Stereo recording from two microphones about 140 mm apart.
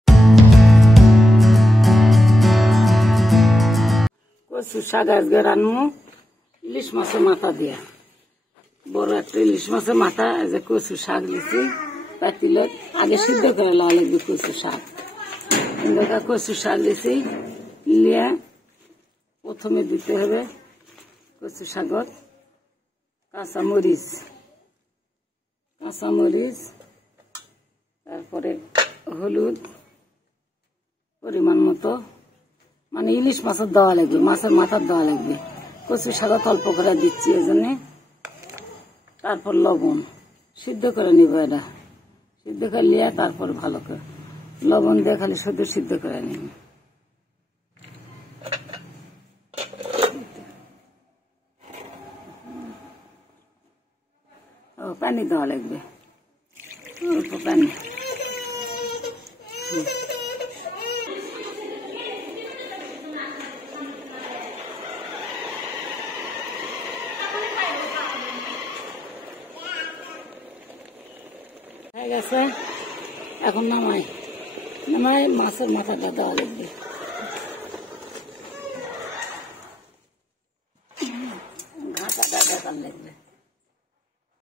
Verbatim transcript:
কচু শাক আজকে রান্নু ইলিশ মাছের মাথা দিয়া বড় একটা ইলিশ মাছের মাথা যে কচু শাক দিচ্ছি পাতিলে আগে সিদ্ধ করে লওয়া লাগবে কচু শাক কচু শাক দিচ্ছি লিয়ে প্রথমে দিতে হবে কচু শাকত কাঁচা মরিচ কাঁচা মরিচ তারপরে হলুদ পরিমাণ মতো মানে ইলিশ মাছের দেওয়া লাগবে মাছের মাথার দেওয়া লাগবে কচু শাকত অল্প করে দিচ্ছি এই জন্য তারপর লবণ সিদ্ধ করে নিব এটা সিদ্ধ করে নিয়ে তারপর ভালো করে লবণ দিয়ে খালি শুদ্ধ সিদ্ধ করে নিব পানি দেওয়া লাগবে অল্প পানি হয়ে গেছে এখন নামাই নামাই মাছের মাথাটা দেওয়া লাগবে ঘাটাটা দেখার লাগবে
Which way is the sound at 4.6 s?
15° left (ahead or behind).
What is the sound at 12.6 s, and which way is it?
Speech, 40° left (ahead or behind).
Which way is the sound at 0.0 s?
Centre (ahead or behind).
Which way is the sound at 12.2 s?
30° left (ahead or behind).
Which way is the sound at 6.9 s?
30° left (ahead or behind).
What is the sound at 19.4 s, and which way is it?
Speech, 25° left (ahead or behind).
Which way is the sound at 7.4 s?
20° left (ahead or behind).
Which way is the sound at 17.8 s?
10° left (ahead or behind).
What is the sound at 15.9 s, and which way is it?
Speech, 20° left (ahead or behind).